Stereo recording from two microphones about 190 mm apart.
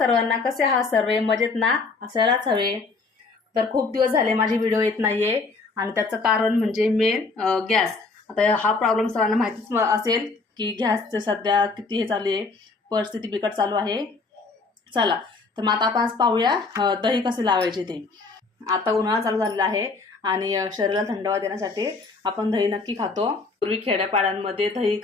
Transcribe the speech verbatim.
सर्वांना कसे आहात सर्व? मजेत ना? असायलाच हवे. तर खूप दिवस झाले माझी व्हिडिओ येत नाहीये आणि त्याचं कारण म्हणजे मेन गॅस. आता हा प्रॉब्लेम सर्वांना माहितीच असेल की गॅसचं सध्या किती हे चालू आहे, परिस्थिती बिकट चालू आहे. चला तर मग आता आपण आज पाहूया दही कसे लावायचे ते. आता उन्हाळा चालू झालेला आहे आणि शरीराला थंडावा देण्यासाठी आपण दही नक्की खातो. पूर्वी खेड्यापाड्यांमध्ये दही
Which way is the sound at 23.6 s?
30° right (ahead or behind).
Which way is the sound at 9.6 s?
15° right (ahead or behind).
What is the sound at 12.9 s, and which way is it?
A woman's voice, 20° right (ahead or behind).